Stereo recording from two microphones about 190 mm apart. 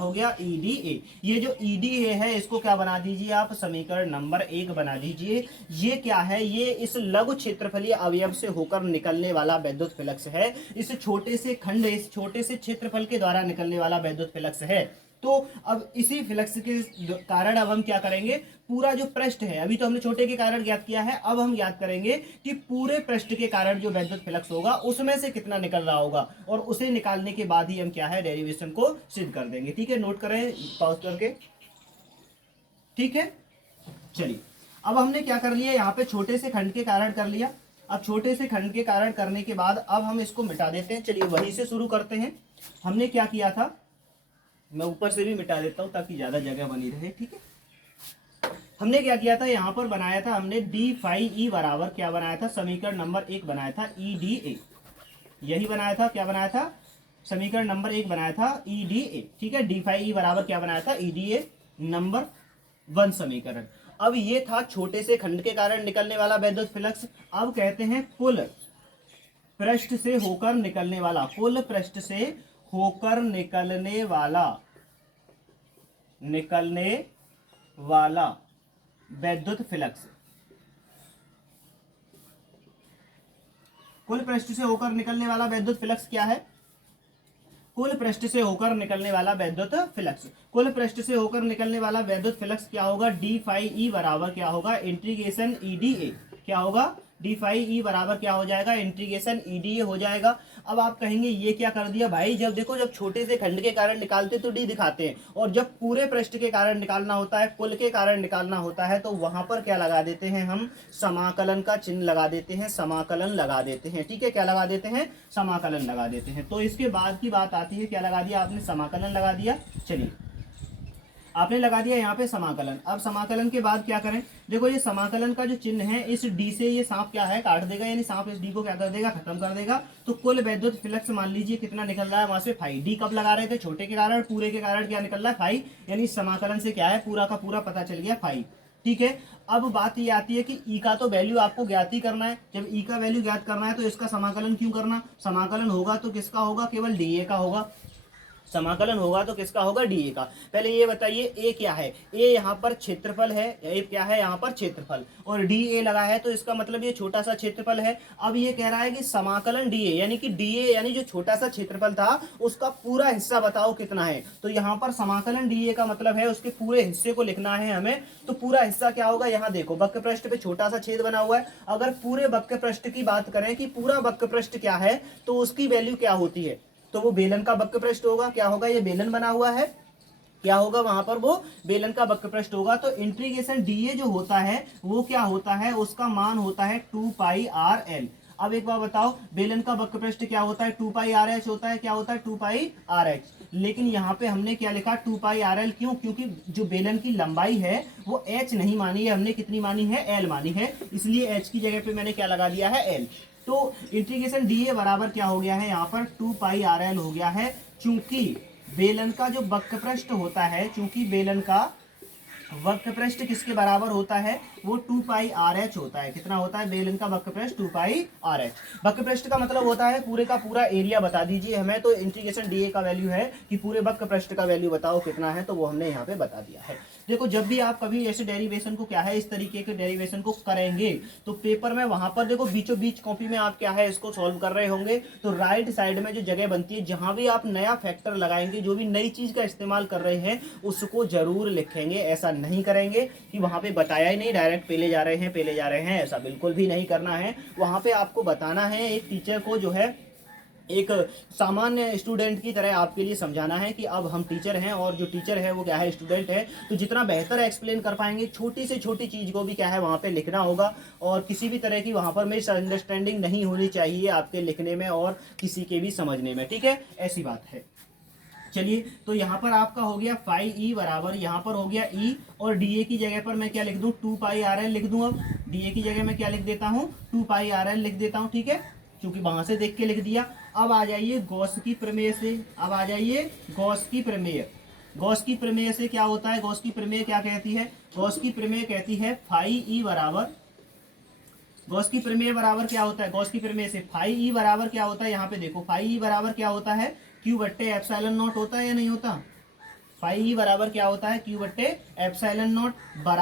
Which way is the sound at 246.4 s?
15° right (ahead or behind).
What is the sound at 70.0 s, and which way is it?
Speech, 30° right (ahead or behind).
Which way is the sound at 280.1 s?
30° right (ahead or behind).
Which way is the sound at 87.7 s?
20° right (ahead or behind).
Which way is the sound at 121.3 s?
25° right (ahead or behind).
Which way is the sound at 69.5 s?
30° right (ahead or behind).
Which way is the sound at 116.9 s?
30° right (ahead or behind).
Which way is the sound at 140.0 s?
25° right (ahead or behind).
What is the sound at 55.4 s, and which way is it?
Speech, 30° right (ahead or behind).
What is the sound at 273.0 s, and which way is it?
Speech, 25° right (ahead or behind).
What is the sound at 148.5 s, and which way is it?
Speech, 35° right (ahead or behind).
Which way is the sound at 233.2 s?
25° right (ahead or behind).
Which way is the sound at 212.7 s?
15° right (ahead or behind).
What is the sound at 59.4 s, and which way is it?
Speech, 30° right (ahead or behind).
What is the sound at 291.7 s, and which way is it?
Speech, 25° right (ahead or behind).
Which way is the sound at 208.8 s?
15° right (ahead or behind).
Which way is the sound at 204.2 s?
20° right (ahead or behind).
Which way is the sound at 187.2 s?
20° right (ahead or behind).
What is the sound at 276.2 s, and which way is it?
Speech, 30° right (ahead or behind).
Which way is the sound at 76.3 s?
20° right (ahead or behind).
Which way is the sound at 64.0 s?
30° right (ahead or behind).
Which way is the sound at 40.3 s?
35° right (ahead or behind).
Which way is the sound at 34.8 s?
25° right (ahead or behind).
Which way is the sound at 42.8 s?
30° right (ahead or behind).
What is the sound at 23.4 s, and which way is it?
Speech, 30° right (ahead or behind).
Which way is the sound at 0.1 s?
20° right (ahead or behind).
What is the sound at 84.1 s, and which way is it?
Speech, 15° right (ahead or behind).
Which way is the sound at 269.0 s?
25° right (ahead or behind).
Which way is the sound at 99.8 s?
20° right (ahead or behind).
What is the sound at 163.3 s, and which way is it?
Speech, 20° right (ahead or behind).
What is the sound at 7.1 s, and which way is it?
Speech, 30° right (ahead or behind).